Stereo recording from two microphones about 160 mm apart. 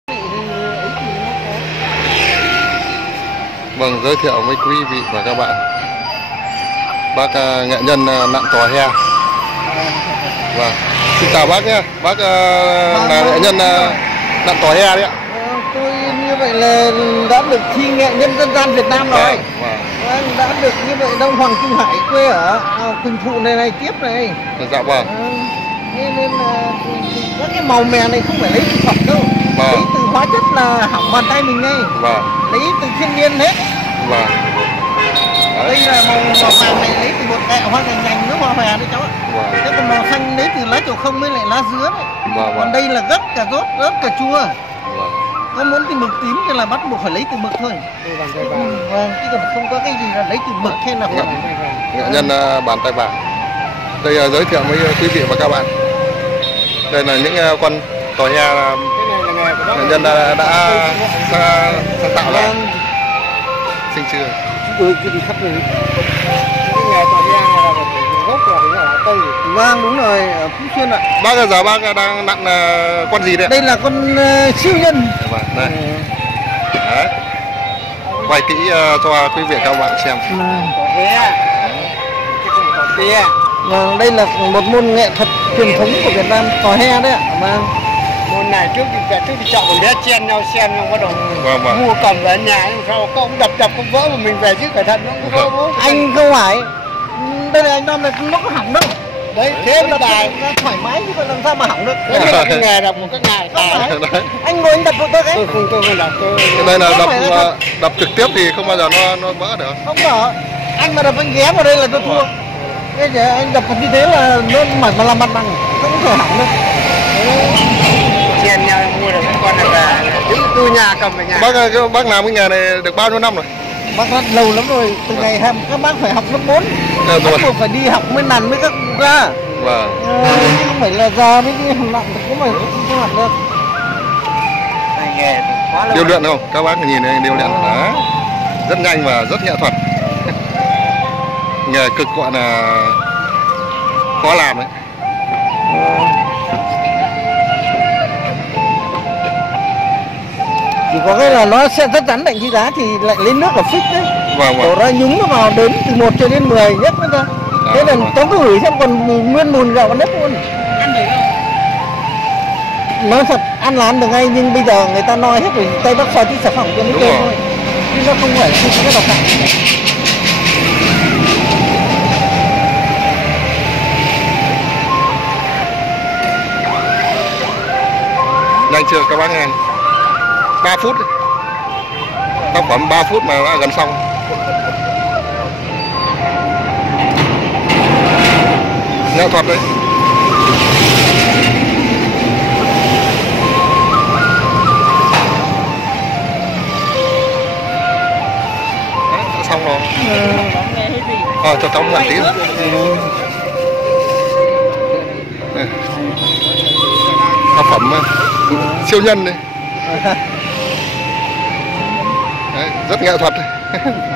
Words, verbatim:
Vâng, giới thiệu với quý vị và các bạn bác uh, nghệ nhân uh, nặn tò he. Vâng, xin chào bác nhé. Bác uh, là nghệ nhân uh, nặn tò he đấy ạ. Tôi như vậy là đã được thi nghệ nhân dân gian Việt Nam rồi. Vâng. Vâng, đã được như vậy Đông Hoàng Trung Hải quê ở à, Quỳnh Phụ này này tiếp này. Dạ vâng. À, nên, nên là các cái màu mè này không phải lấy thực phẩm đâu. Vâng. Lấy từ hóa chất là hỏng bàn tay mình ngay. Vâng. Lấy từ thiên nhiên hết. Vâng. Đây là màu màu vàng này lấy từ bột gạo hoa cành nhành nước hoa hòe đấy cháu ạ. Vâng. Thế còn màu xanh lấy từ lá trầu không với lại lá dứa đấy. Vâng. Còn đây là gấc, cà rốt, ớt, cà chua. Vâng. Có muốn cái mực tím thì là bắt buộc phải lấy từ mực thôi. Vâng, vâng, chứ còn không có cái gì là lấy từ mực hay là nghệ nhân uh, bàn tay vàng. Đây uh, giới thiệu với quý vị và các bạn. Đây là những uh, con tò he uh, nghệ nhân đã, đã sáng tạo ra. Xinh chưa? Ừ, cứ đi khắp rồi. Cái nghề tò he này là gốc là ở Tây. Vâng, đúng rồi, ở Phú Xuyên ạ. Bác giờ bác đang nặn uh, con gì đấy? Đây là con uh, siêu nhân. Vâng, đây. Ừ. Đấy. Quay kỹ uh, cho quý vị các bạn xem. Tò he. Tò he. Vâng, đây là một môn nghệ thuật truyền thống của Việt Nam, tò he đấy ạ. Vâng. Môn này trước thì trước thì chọn con bé chen nhau xem nhau bắt đầu vâng, vâng. mua cầm về nhà nhưng sao có ông đập đập không vỡ mà mình về chứ cẩn thận nó cũng vỡ bố. Anh không phải. Đây là anh Nam này nó có hỏng đâu. Đấy, thế mới tài thoải mái chứ còn làm sao mà hỏng được. Đấy là cái nghề đập một cái ngày tài. Anh ngồi anh đập một tôi đấy. Tôi không tôi không đập tôi. Cái đây là đập là đập trực tiếp thì không bao giờ nó nó vỡ được. Không vỡ. Anh mà đập anh ghé vào đây là tôi thua. Bây giờ anh đập như thế là nó mãi mà làm mặt bằng không thể hỏng được. Chen nhau mua được cái con này về từ nhà cầm về nhà. Bác bác làm cái nghề này được bao nhiêu năm rồi? Bác rất lâu lắm rồi, từ ngày hai các bác phải học lớp bốn. Dạ, bác buộc phải đi học mới nặn với các cụ ra. Vâng. À, không phải là già mới đi nặn được, có mà không nặn được. Này nghề thì quá lâu. Điêu luyện không? Các bác nhìn đây điêu luyện đó. Rất nhanh và rất nghệ thuật. Nghề cực gọi là khó làm đấy. Chỉ có cái là nó sẽ rất rắn lạnh khi đá thì lại lấy nước ở phích đấy. Vâng, vâng. Đổ ra nhúng nó vào đến từ một cho đến mười nhất nữa cơ. Thế là cháu cứ gửi xem còn nguyên mùn gạo nếp luôn. Ăn được không? Nói thật ăn là ăn được ngay nhưng bây giờ người ta nói hết rồi tay bác xoay tí xà phòng cho nó kêu thôi. Chứ nó không phải không có cái độc hại. Nhanh chưa các bác nghe? ba phút. Tác phẩm ba phút mà đã gần xong. Nghệ thuật đấy. Đấy, đã xong rồi. Ờ, cho cháu nhận tí. Tác phẩm siêu nhân đấy. Đấy, rất nghệ thuật.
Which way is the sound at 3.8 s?
Centre (ahead or behind).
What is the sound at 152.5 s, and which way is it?
Speech, 20° right (ahead or behind).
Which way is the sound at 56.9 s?
5° left (ahead or behind).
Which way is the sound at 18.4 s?
Centre (ahead or behind).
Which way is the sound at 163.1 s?
10° right (ahead or behind).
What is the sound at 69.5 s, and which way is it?
Speech, 10° left (ahead or behind).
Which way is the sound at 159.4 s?
15° right (ahead or behind).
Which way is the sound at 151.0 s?
5° right (ahead or behind).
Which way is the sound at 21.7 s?
Centre (ahead or behind).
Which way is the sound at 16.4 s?
5° right (ahead or behind).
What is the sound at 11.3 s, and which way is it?
A man's voice, 5° right (ahead or behind).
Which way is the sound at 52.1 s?
Centre (ahead or behind).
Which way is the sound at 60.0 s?
Centre (ahead or behind).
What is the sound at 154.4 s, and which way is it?
Speech, 10° right (ahead or behind).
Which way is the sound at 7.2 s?
Centre (ahead or behind).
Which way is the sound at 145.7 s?
Centre (ahead or behind).